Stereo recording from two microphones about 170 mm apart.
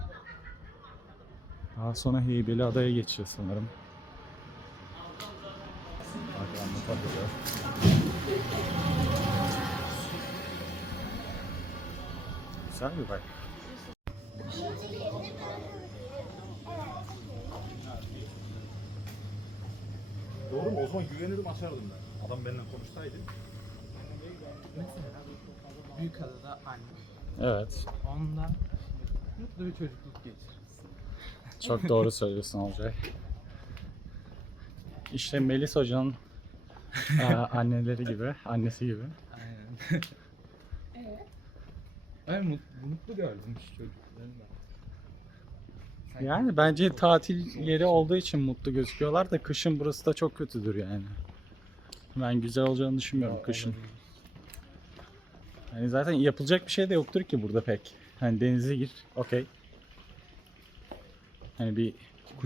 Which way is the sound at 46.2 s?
10° left (ahead or behind).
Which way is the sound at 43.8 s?
70° right (ahead or behind).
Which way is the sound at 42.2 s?
75° right (ahead or behind).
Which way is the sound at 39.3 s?
70° right (ahead or behind).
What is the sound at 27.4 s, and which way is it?
Speech, 35° left (ahead or behind).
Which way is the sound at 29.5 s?
15° right (ahead or behind).